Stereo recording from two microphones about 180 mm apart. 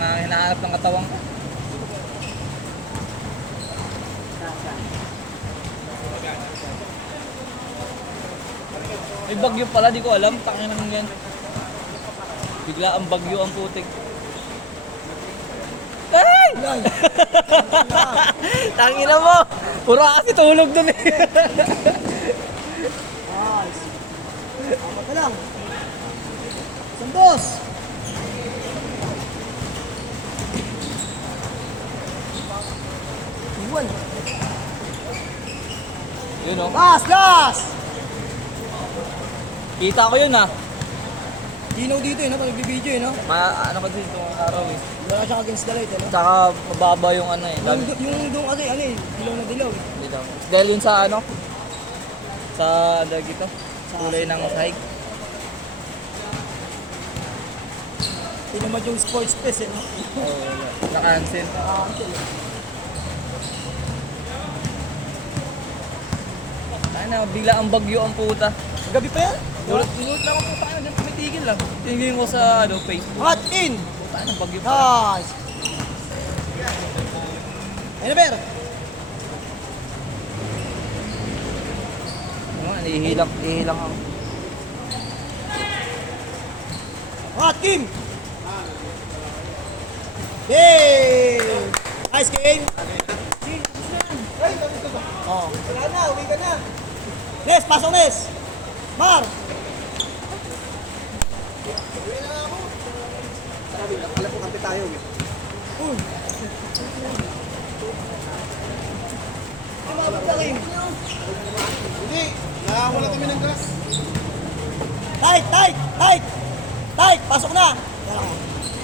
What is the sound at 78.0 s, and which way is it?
Speech, 50° right (ahead or behind).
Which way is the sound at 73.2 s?
5° left (ahead or behind).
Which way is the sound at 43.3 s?
15° right (ahead or behind).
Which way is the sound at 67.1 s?
50° right (ahead or behind).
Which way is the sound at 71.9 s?
50° left (ahead or behind).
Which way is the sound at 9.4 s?
35° left (ahead or behind).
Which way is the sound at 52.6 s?
35° right (ahead or behind).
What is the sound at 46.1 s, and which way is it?
Speech, 20° right (ahead or behind).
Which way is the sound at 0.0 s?
55° right (ahead or behind).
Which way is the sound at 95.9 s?
40° right (ahead or behind).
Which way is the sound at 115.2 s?
40° right (ahead or behind).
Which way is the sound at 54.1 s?
45° right (ahead or behind).